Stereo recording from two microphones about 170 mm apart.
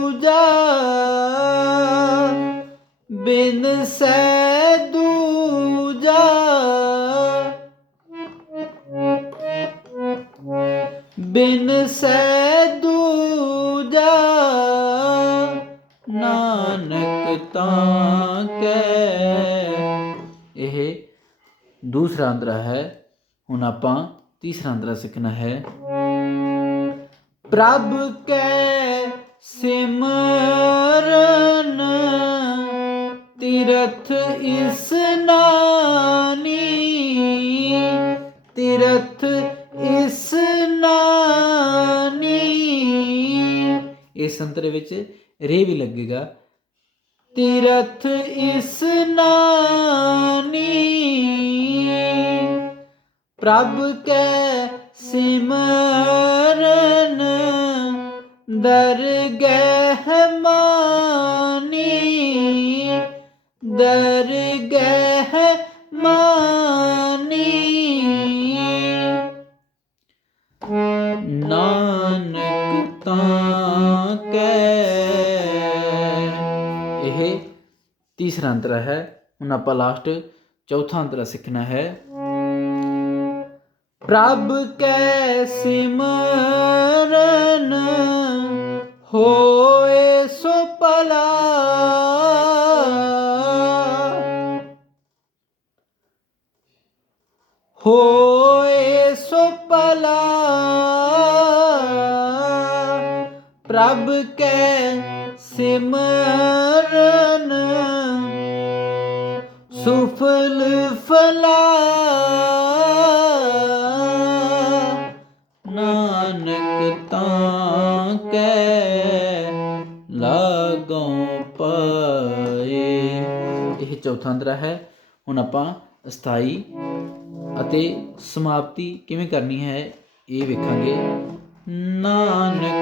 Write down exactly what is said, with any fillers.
ਦੂਜਾ ਬਿਨ ਸੈ ਦੂਜਾ ਬਿਨ ਸੈ ਦੂਜਾ ਨਾਨਕ ਤਾਂ ਕੈ। ਇਹ ਦੂਸਰਾ ਅੰਤਰਾ ਹੈ। ਹੁਣ ਆਪਾਂ ਤੀਸਰਾ ਅੰਤਰਾ ਸਿੱਖਣਾ ਹੈ। ਪ੍ਰਭ ਕੈ ਸਿਮਰਨ ਤੀਰਥ ਇਸਨਾਨੀ ਤੀਰਥ ਇਸਨਾਨੀ। ਇਸ ਅੰਤਰੇ ਵਿੱਚ ਰੇ ਵੀ ਲੱਗੇਗਾ। ਤੀਰਥ ਇਸਨਾਨੀ ਪ੍ਰਭ ਕੈ ਸਿਮਰਨ ਦਰਗਹਿ ਮਾਨੀ ਦਰਗਹਿ ਮਾਨੀ। ਨਾਨਕ ਤਾਂ ਕੈ। ਇਹ ਤੀਸਰਾ ਅੰਤਰਾ ਹੈ। ਹੁਣ ਆਪਾਂ ਲਾਸਟ ਚੌਥਾ ਅੰਤਰਾ ਸਿੱਖਣਾ ਹੈ। ਪ੍ਰਭ ਕੈ ਸਿਮਰਨ ਹੋਏ ਸੋ ਭਲਾ ਹੋਏ ਸੋ ਭਲਾ ਪ੍ਰਭ ਕੈ ਸਿਮਰਨ ਸੁਫਲ ਫਲਾ। ਨਾਨਕ ਤਾਂ ਕੈ ਲਾਗੋਂ ਪਾਏ। ਇਹ ਚੌਥਾ ਅੰਤਰਾ ਹੈ। ਹੁਣ ਆਪਾਂ ਅਸਥਾਈ ਅਤੇ ਸਮਾਪਤੀ ਕਿਵੇਂ ਕਰਨੀ ਹੈ ਇਹ ਵੇਖਾਂਗੇ। ਨਾਨਕ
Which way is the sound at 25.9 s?
Centre (ahead or behind).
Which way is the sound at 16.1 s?
30° left (ahead or behind).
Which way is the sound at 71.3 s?
35° left (ahead or behind).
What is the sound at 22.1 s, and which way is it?
Speech, 20° left (ahead or behind).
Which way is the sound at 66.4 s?
30° left (ahead or behind).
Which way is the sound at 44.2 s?
30° left (ahead or behind).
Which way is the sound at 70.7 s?
Centre (ahead or behind).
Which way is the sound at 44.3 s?
30° left (ahead or behind).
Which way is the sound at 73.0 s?
35° left (ahead or behind).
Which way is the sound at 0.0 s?
25° left (ahead or behind).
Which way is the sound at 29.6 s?
30° left (ahead or behind).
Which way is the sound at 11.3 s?
30° left (ahead or behind).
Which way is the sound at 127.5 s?
35° left (ahead or behind).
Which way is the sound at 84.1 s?
25° left (ahead or behind).